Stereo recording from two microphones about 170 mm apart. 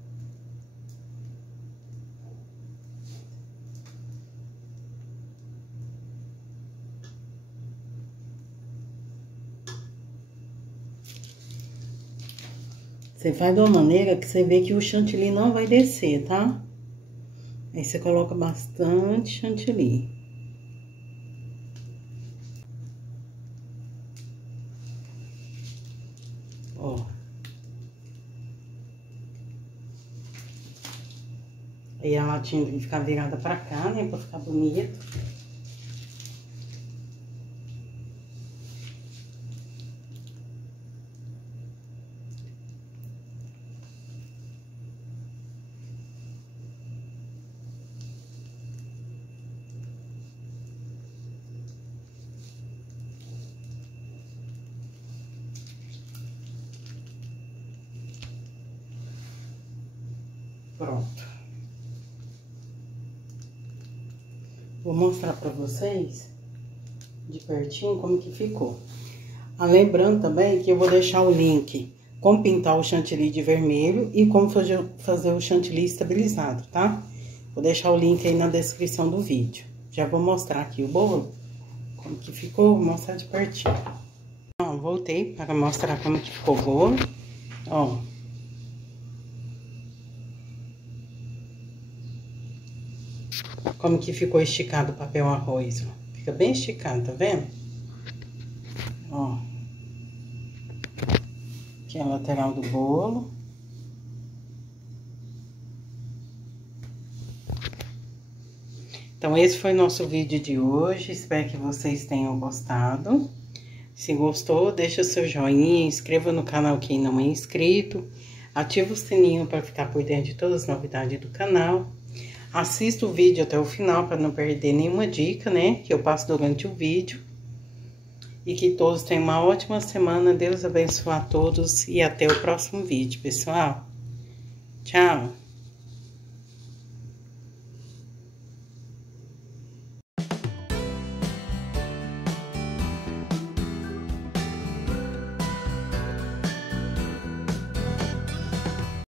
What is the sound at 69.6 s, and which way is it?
Speech, 60° right (ahead or behind).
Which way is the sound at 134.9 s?
Centre (ahead or behind).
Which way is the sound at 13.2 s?
50° right (ahead or behind).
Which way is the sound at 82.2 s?
55° right (ahead or behind).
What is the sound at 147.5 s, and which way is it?
Music, centre (ahead or behind).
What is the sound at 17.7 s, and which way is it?
Speech, 50° right (ahead or behind).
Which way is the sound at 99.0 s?
5° right (ahead or behind).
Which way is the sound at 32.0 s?
40° right (ahead or behind).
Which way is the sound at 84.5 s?
Centre (ahead or behind).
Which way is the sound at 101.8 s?
Centre (ahead or behind).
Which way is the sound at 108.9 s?
Centre (ahead or behind).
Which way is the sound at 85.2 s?
Centre (ahead or behind).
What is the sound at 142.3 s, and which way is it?
Music, centre (ahead or behind).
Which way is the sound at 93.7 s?
5° left (ahead or behind).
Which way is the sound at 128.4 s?
Centre (ahead or behind).